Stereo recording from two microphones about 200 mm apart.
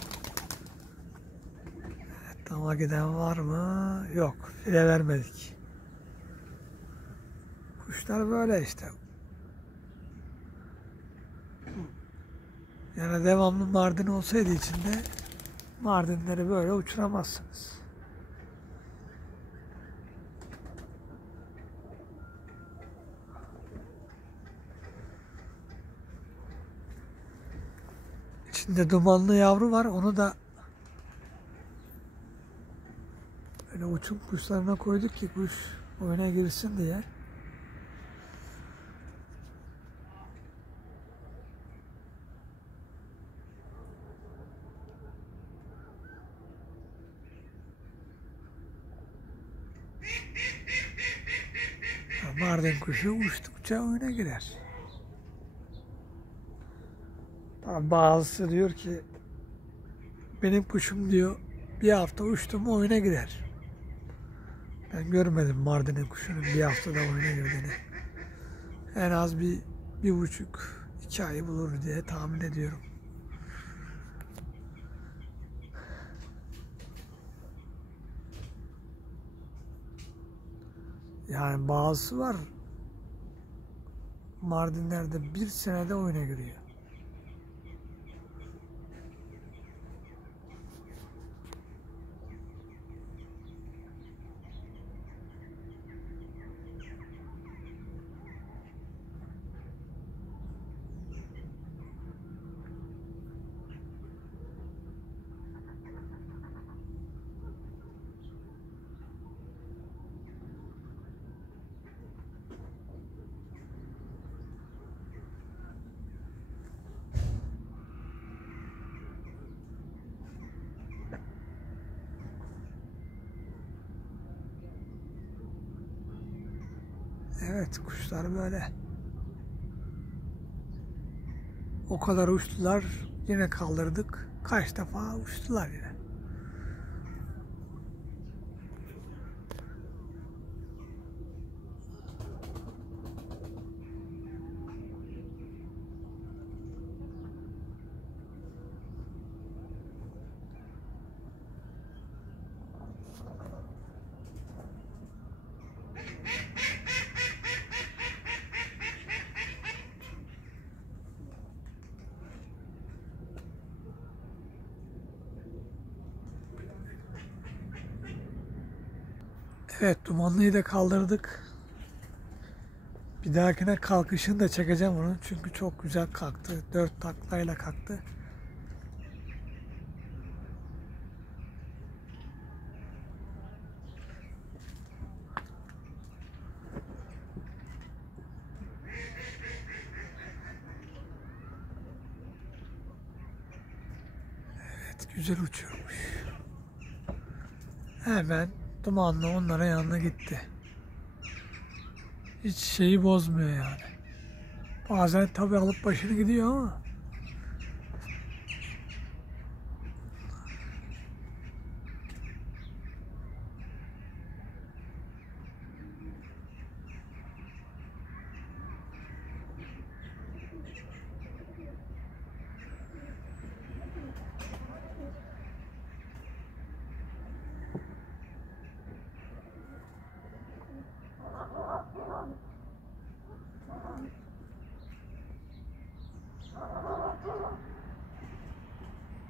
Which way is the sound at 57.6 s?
10° left (ahead or behind).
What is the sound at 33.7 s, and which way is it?
Speech, 15° right (ahead or behind).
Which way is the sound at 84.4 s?
15° right (ahead or behind).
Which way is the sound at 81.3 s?
15° right (ahead or behind).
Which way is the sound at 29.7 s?
20° left (ahead or behind).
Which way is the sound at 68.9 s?
Centre (ahead or behind).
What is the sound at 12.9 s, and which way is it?
Speech, 5° left (ahead or behind).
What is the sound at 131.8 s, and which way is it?
Speech, 5° left (ahead or behind).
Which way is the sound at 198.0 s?
Centre (ahead or behind).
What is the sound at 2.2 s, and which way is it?
Speech, centre (ahead or behind).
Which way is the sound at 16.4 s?
10° left (ahead or behind).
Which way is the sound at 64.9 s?
5° left (ahead or behind).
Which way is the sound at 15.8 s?
25° left (ahead or behind).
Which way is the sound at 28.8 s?
Centre (ahead or behind).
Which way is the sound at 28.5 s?
15° left (ahead or behind).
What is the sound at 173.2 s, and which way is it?
Speech, centre (ahead or behind).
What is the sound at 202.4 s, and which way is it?
A woman's voice, centre (ahead or behind).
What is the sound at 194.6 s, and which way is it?
Speech, centre (ahead or behind).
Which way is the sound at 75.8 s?
15° right (ahead or behind).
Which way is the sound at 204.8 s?
Centre (ahead or behind).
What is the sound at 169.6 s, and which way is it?
Speech, centre (ahead or behind).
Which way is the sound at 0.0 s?
25° left (ahead or behind).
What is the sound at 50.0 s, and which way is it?
Duck, 55° left (ahead or behind).